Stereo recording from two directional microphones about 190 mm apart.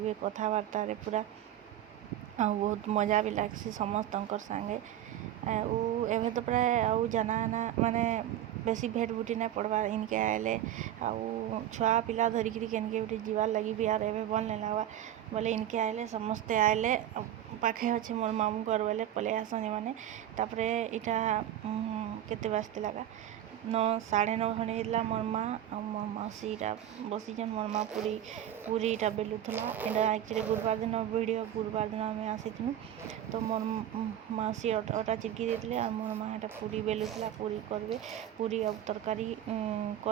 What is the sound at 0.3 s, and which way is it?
A woman's voice, 40° right (ahead or behind).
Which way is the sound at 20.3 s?
40° right (ahead or behind).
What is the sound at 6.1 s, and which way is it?
A woman's voice, 40° right (ahead or behind).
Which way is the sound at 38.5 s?
35° right (ahead or behind).